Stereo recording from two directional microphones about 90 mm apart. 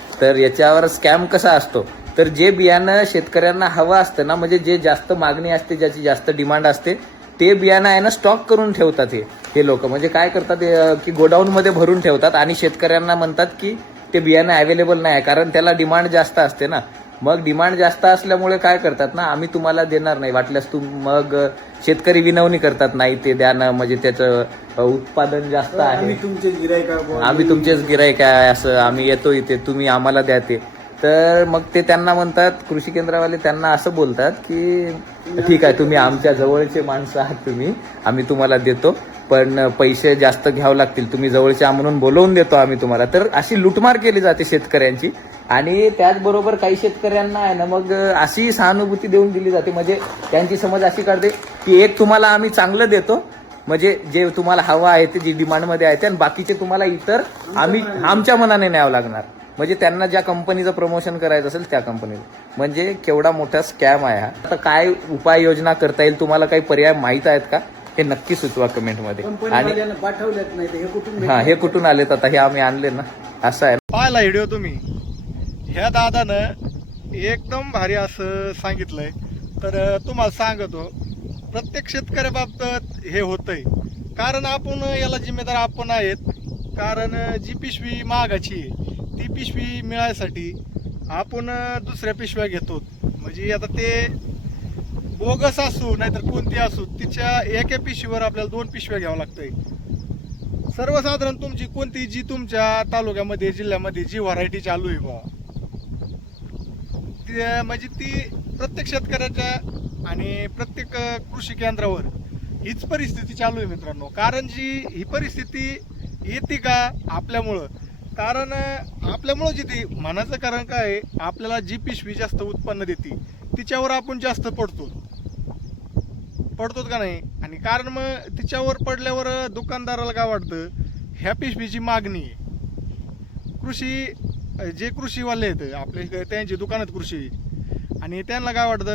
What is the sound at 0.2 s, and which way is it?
Speech, 45° right (ahead or behind).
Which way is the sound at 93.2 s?
5° right (ahead or behind).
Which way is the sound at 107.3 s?
5° right (ahead or behind).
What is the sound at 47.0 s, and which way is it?
Speech, 40° right (ahead or behind).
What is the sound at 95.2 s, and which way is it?
Speech, 10° right (ahead or behind).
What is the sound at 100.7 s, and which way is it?
Speech, 15° right (ahead or behind).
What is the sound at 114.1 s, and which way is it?
Speech, centre (ahead or behind).